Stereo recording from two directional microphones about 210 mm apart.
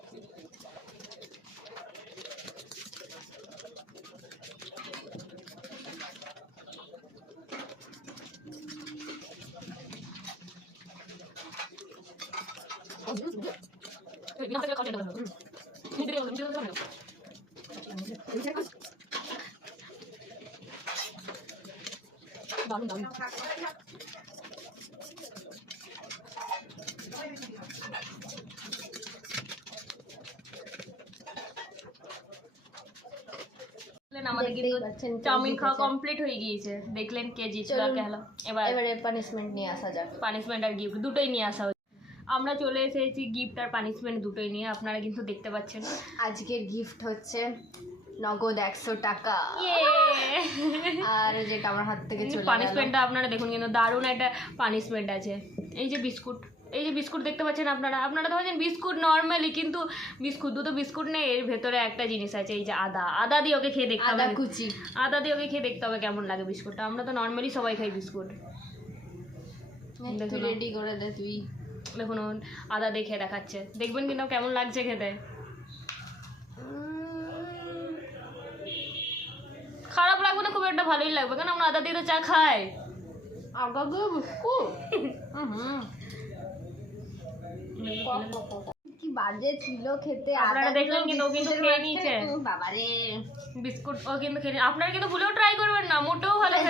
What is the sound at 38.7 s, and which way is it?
A woman's voice, 20° left (ahead or behind).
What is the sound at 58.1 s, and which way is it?
A woman's voice, centre (ahead or behind).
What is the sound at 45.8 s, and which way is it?
A woman's voice, 15° left (ahead or behind).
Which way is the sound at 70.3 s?
20° left (ahead or behind).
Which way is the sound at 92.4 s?
15° left (ahead or behind).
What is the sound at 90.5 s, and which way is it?
A woman's voice, centre (ahead or behind).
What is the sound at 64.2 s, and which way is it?
A woman's voice, 20° left (ahead or behind).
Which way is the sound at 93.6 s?
5° right (ahead or behind).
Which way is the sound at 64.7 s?
Centre (ahead or behind).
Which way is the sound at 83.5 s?
15° left (ahead or behind).